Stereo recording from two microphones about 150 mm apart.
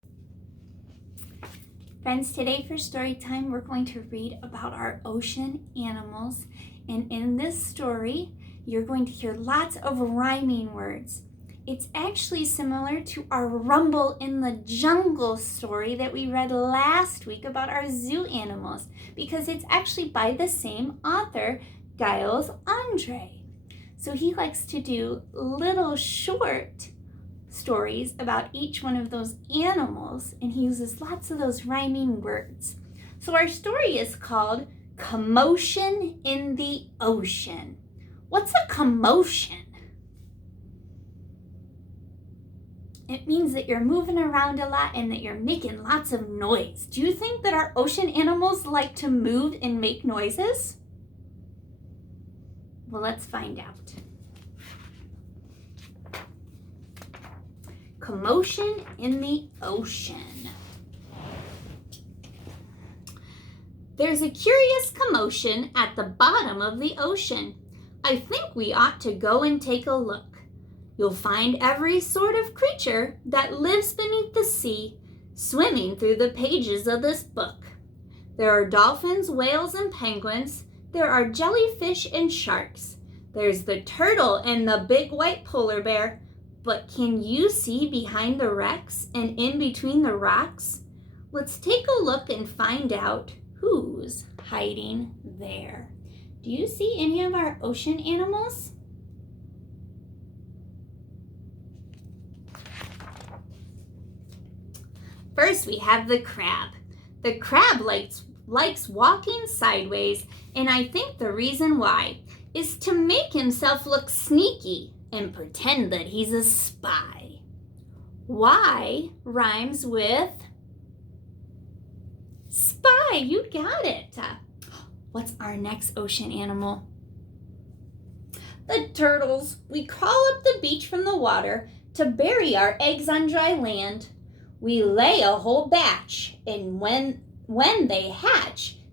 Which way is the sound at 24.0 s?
20° left (ahead or behind).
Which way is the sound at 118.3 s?
30° left (ahead or behind).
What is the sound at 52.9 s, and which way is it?
Speech, 15° left (ahead or behind).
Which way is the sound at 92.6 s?
30° left (ahead or behind).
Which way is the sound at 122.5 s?
30° left (ahead or behind).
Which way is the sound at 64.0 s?
25° left (ahead or behind).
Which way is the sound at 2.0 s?
20° left (ahead or behind).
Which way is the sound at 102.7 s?
5° left (ahead or behind).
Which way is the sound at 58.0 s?
10° left (ahead or behind).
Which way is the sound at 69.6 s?
25° left (ahead or behind).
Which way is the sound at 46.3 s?
20° left (ahead or behind).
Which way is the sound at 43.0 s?
15° left (ahead or behind).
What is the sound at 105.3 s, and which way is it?
A woman's voice, 30° left (ahead or behind).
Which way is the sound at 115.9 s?
30° left (ahead or behind).